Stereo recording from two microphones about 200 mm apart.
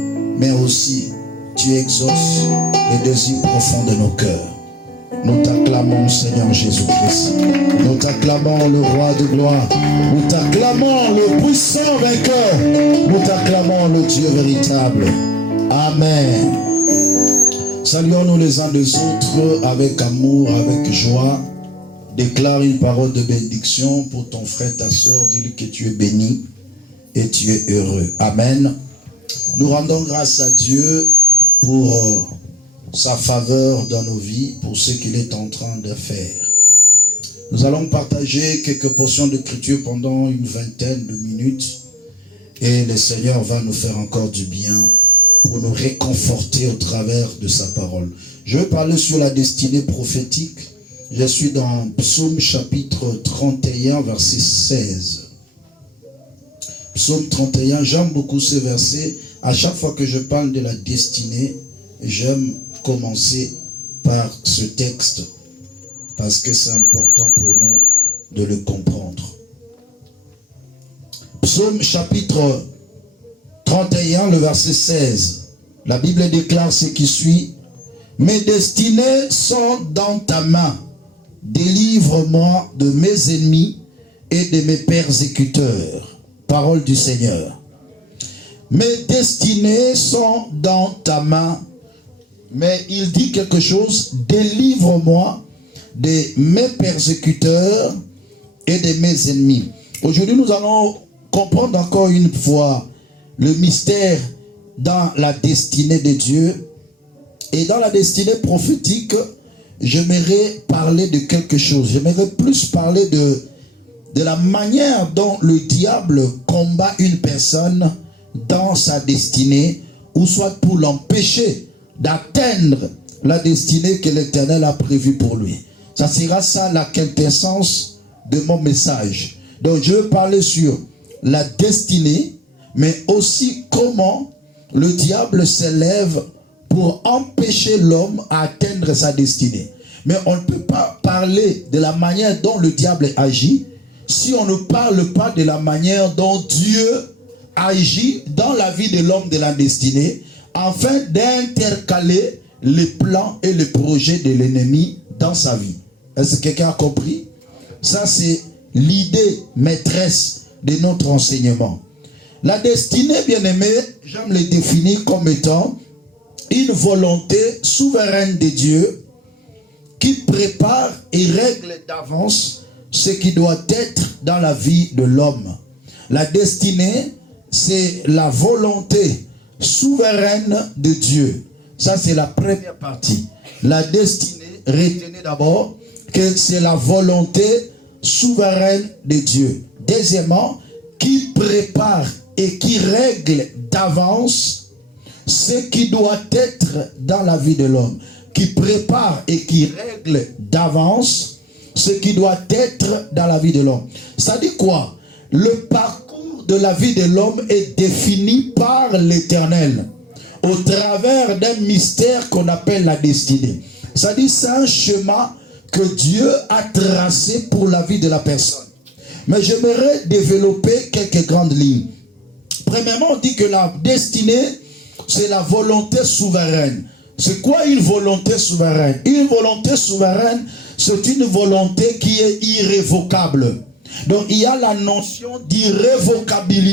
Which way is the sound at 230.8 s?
55° left (ahead or behind).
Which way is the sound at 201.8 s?
55° left (ahead or behind).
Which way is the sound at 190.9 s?
55° left (ahead or behind).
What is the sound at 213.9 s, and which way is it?
Music, 55° left (ahead or behind).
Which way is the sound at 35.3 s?
50° left (ahead or behind).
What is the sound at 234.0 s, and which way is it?
Speech, 55° left (ahead or behind).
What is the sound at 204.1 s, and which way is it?
Speech, 55° left (ahead or behind).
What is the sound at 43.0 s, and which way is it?
Music, 45° left (ahead or behind).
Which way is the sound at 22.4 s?
50° left (ahead or behind).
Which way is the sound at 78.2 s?
50° left (ahead or behind).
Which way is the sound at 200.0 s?
55° left (ahead or behind).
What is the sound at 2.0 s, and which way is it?
Music, 50° left (ahead or behind).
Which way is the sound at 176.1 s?
55° left (ahead or behind).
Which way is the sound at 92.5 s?
55° left (ahead or behind).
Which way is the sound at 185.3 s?
55° left (ahead or behind).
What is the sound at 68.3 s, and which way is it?
Speech, 50° left (ahead or behind).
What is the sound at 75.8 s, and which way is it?
A man's voice, 50° left (ahead or behind).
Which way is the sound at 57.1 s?
50° left (ahead or behind).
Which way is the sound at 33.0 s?
45° left (ahead or behind).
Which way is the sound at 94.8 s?
50° left (ahead or behind).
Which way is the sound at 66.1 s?
45° left (ahead or behind).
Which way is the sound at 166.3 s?
55° left (ahead or behind).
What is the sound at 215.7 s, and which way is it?
Speech, 55° left (ahead or behind).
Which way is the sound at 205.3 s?
50° left (ahead or behind).